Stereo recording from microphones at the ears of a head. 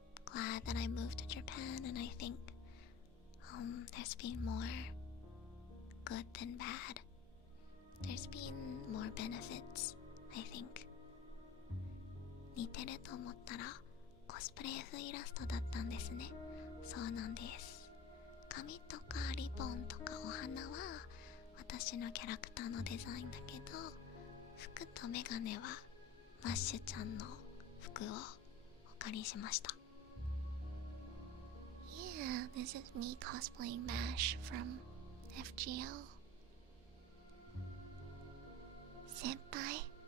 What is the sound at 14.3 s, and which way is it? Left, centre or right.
Speech, left.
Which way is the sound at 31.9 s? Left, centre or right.
Right.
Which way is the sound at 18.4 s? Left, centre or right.
Left.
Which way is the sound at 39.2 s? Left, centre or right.
Right.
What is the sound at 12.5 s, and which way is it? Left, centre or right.
Music, left.